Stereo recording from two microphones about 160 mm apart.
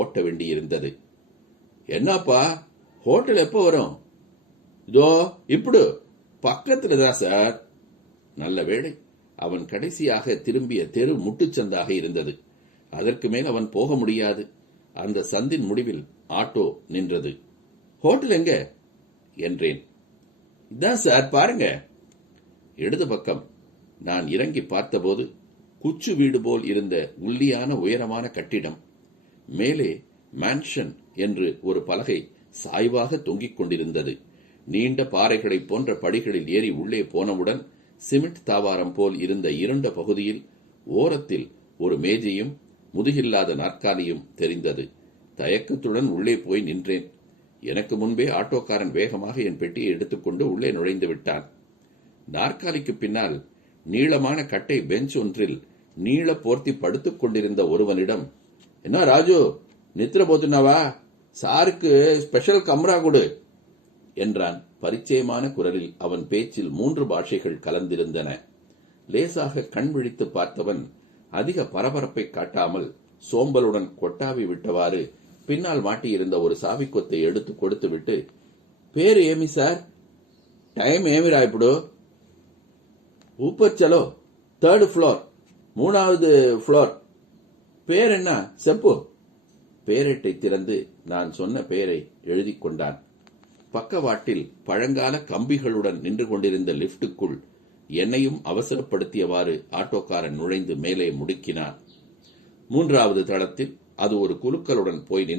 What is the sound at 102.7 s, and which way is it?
Speech, 50° left (ahead or behind).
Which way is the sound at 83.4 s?
50° left (ahead or behind).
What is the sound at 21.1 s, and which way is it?
A man's voice, 50° left (ahead or behind).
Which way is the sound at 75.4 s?
30° left (ahead or behind).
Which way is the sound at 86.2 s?
50° left (ahead or behind).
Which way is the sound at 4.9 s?
50° left (ahead or behind).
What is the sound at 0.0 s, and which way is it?
Speech, 50° left (ahead or behind).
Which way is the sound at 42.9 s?
55° left (ahead or behind).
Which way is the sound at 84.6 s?
45° left (ahead or behind).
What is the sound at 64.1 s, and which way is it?
A man's voice, 45° left (ahead or behind).